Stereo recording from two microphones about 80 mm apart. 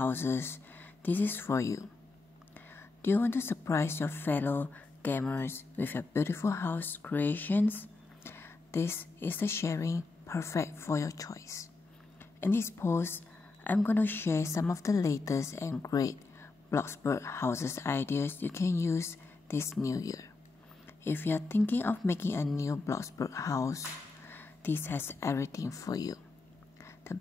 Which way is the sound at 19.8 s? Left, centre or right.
Left.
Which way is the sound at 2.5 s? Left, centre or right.
Left.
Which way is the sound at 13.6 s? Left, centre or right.
Left.